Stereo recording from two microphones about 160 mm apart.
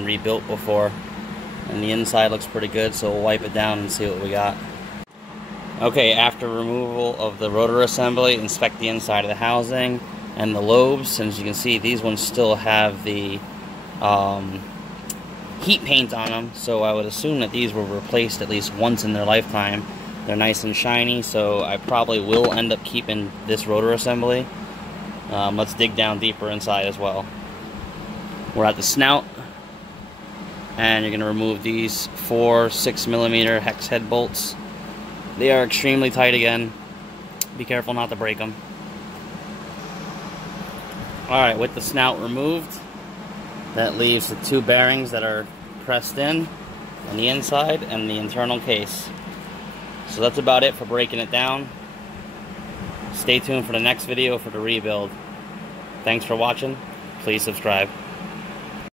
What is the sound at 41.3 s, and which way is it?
Speech, 10° right (ahead or behind).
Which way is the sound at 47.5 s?
5° left (ahead or behind).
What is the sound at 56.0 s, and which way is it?
Speech, centre (ahead or behind).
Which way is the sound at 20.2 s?
15° left (ahead or behind).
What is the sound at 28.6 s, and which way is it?
Speech, centre (ahead or behind).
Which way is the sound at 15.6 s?
Centre (ahead or behind).